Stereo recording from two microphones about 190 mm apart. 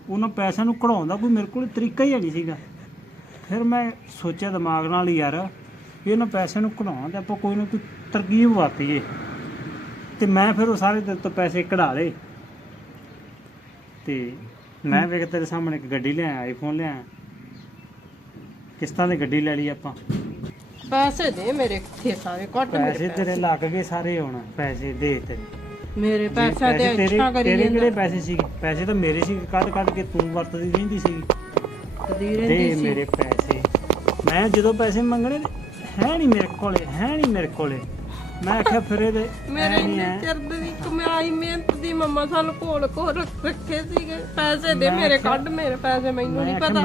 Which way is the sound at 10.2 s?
20° left (ahead or behind).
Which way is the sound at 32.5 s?
15° left (ahead or behind).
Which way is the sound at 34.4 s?
20° left (ahead or behind).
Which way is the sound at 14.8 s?
20° left (ahead or behind).